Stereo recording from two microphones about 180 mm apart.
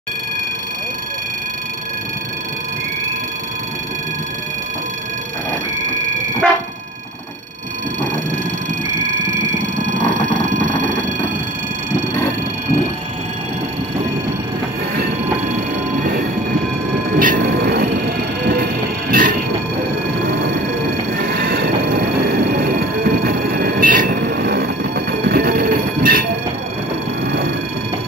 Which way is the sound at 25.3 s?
55° right (ahead or behind).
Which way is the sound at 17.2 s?
55° right (ahead or behind).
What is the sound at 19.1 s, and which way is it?
Train, 50° right (ahead or behind).